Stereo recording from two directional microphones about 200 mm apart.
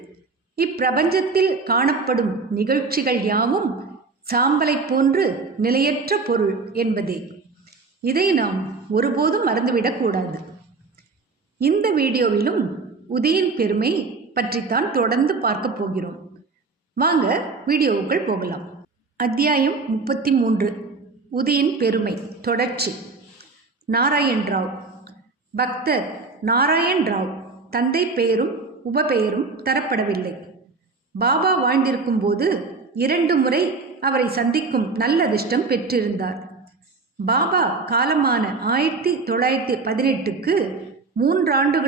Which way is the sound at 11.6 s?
50° right (ahead or behind).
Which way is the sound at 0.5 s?
50° right (ahead or behind).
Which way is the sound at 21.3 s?
50° right (ahead or behind).